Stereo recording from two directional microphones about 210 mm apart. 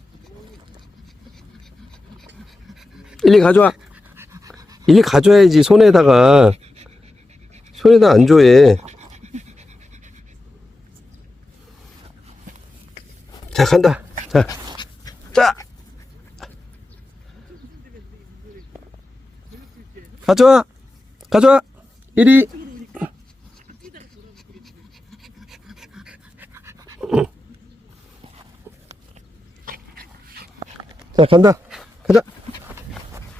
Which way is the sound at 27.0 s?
5° right (ahead or behind).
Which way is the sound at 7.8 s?
Centre (ahead or behind).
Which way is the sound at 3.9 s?
10° right (ahead or behind).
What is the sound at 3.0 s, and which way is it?
Speech, centre (ahead or behind).